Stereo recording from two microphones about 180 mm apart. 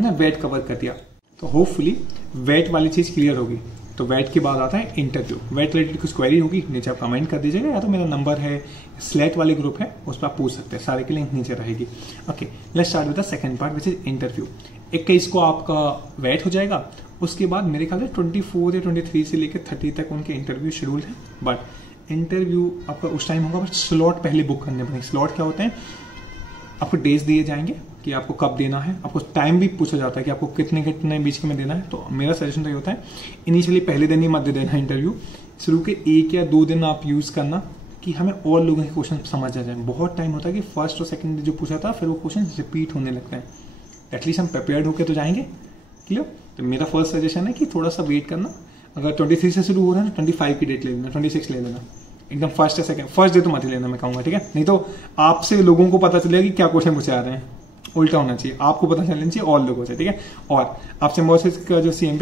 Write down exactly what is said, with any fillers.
ना wait cover कर दिया, तो होपफुली वेट वाली चीज क्लियर होगी। तो वेट के बाद आता है इंटरव्यू। वेट रिलेटेड कुछ क्वेरी होगी नीचे आप कमेंट कर दीजिएगा, या तो मेरा नंबर है, स्लेट वाले ग्रुप है, उस पर आप पूछ सकते हैं, सारे की लिंक नीचे रहेगी। Okay, let's start with the second part which is interview. इक्कीस को आपका वेट हो जाएगा, उसके बाद मेरे ख्याल से ट्वेंटी फोर या ट्वेंटी थ्री से लेकर थर्टी तक उनके इंटरव्यू शेड्यूल है। बट इंटरव्यू आपका उस टाइम होगा, बट स्लॉट पहले बुक करने पड़ेंगे। स्लॉट क्या होते हैं, आपको डेज दिए जाएंगे कि आपको कब देना है, आपको टाइम भी पूछा जाता है कि आपको कितने कितने बीच के में देना है। तो मेरा सजेशन तो ये होता है इनिशियली पहले दिन ही मत दे देना इंटरव्यू, शुरू के एक या दो दिन आप यूज करना कि हमें और लोगों के क्वेश्चन समझ आ जाए। बहुत टाइम होता है कि फर्स्ट और सेकंड जो पूछा था फिर वो क्वेश्चन रिपीट होने लगते हैं। एटलीस्ट हम प्रिपेयर्ड होकर तो जाएंगे। क्लियर? तो मेरा फर्स्ट सजेशन है कि थोड़ा सा वेट करना। अगर ट्वेंटी थ्री से शुरू हो रहा है तो ट्वेंटी फाइव की डेट ले लेना, ट्वेंटी सिक्स ले लेना, एकदम फर्स्ट या सेकंड। फर्स्ट डे तो मत ही लेना मैं कहूँगा, ठीक है? नहीं तो आपसे लोगों को पता चलेगा कि क्या क्वेश्चन पूछे आ रहे हैं। उल्टा होना चाहिए, आपको पता चलना चाहिए और लोगों से, ठीक है? और आपसे बहुत से जो सीएमपी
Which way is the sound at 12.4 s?
50° left (ahead or behind).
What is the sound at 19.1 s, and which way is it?
Speech, 50° left (ahead or behind).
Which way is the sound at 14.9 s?
55° left (ahead or behind).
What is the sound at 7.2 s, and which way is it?
Speech, 50° left (ahead or behind).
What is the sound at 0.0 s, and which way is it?
Speech, 50° left (ahead or behind).